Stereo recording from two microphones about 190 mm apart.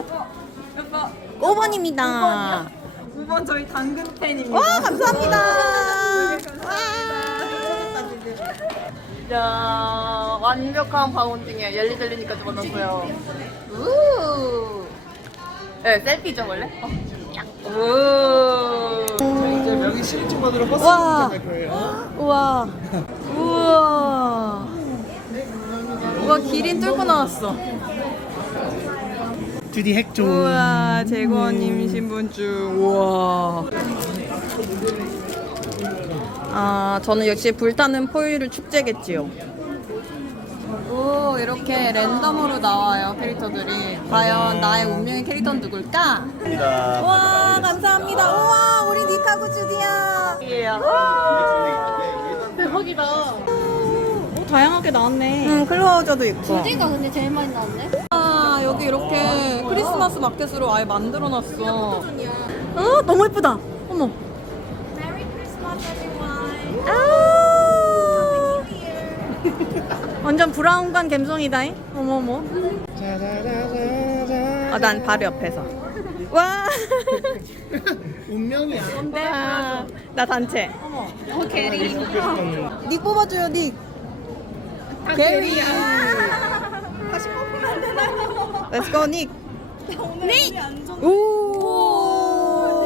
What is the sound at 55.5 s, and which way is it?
Speech, 10° right (ahead or behind).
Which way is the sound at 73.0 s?
45° left (ahead or behind).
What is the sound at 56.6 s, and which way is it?
A woman's voice, 40° right (ahead or behind).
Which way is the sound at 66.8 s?
Centre (ahead or behind).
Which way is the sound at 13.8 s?
20° right (ahead or behind).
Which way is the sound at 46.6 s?
10° right (ahead or behind).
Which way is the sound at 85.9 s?
15° left (ahead or behind).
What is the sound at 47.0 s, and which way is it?
Music, 30° right (ahead or behind).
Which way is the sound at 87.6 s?
40° left (ahead or behind).